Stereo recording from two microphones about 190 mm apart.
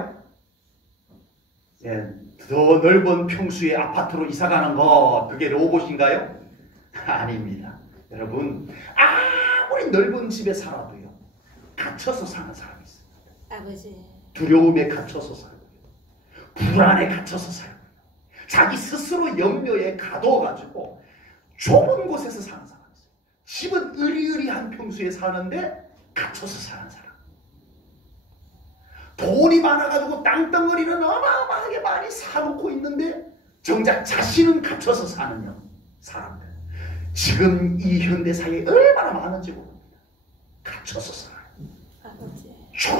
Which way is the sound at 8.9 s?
45° left (ahead or behind).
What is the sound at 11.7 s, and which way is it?
Speech, 45° left (ahead or behind).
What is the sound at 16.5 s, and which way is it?
Speech, 45° left (ahead or behind).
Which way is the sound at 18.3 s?
45° left (ahead or behind).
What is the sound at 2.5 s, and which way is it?
A man's voice, 45° left (ahead or behind).